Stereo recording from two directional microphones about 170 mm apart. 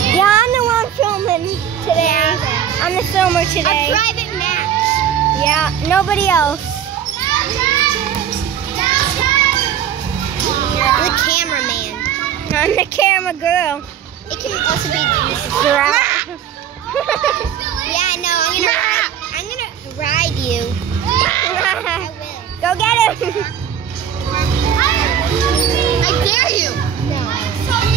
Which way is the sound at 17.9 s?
50° left (ahead or behind).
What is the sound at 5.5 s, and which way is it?
Speech, 10° left (ahead or behind).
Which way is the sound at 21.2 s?
15° left (ahead or behind).